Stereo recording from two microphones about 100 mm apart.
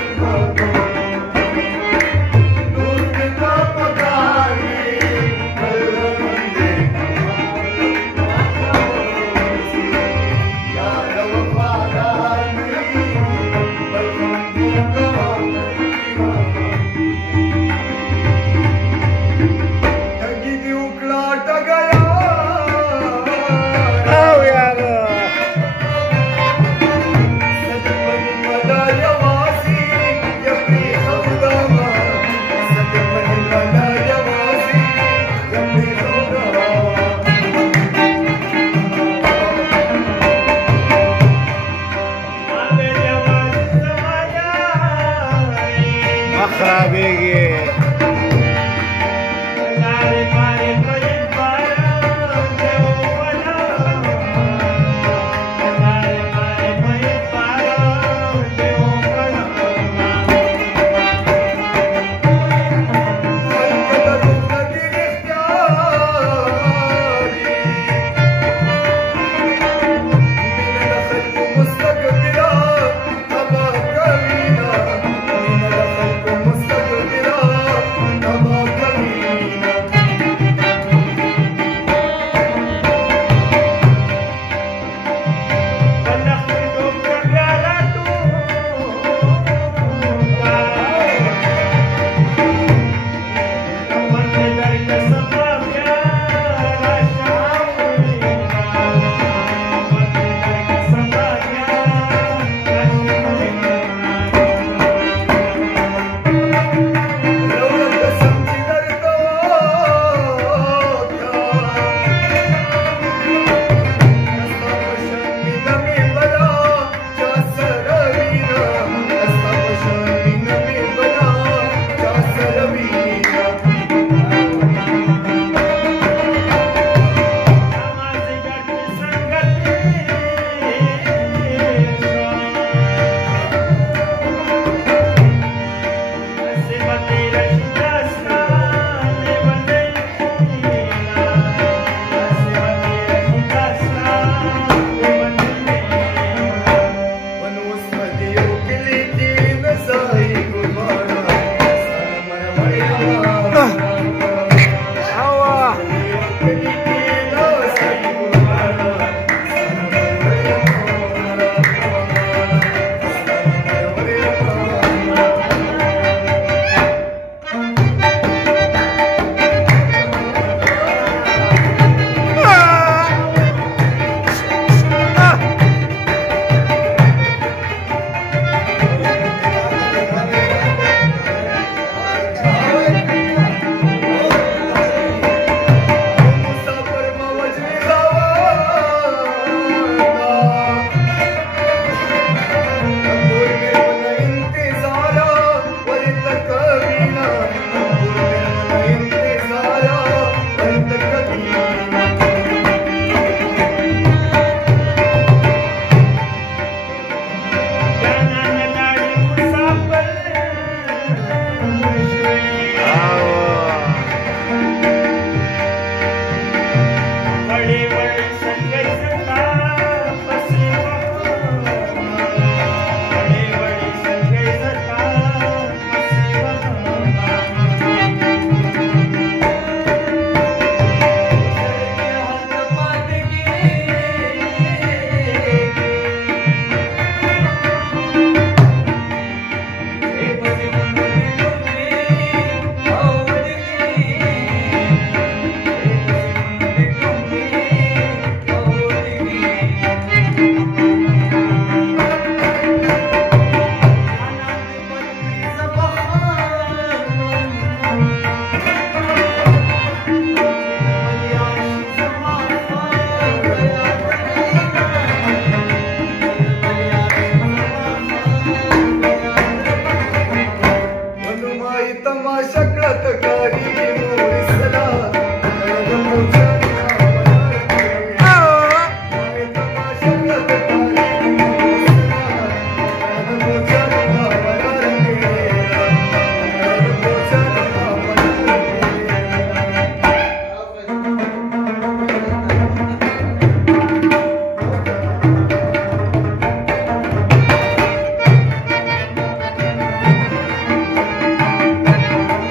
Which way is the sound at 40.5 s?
20° left (ahead or behind).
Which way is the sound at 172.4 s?
10° left (ahead or behind).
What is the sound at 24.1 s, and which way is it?
Music, centre (ahead or behind).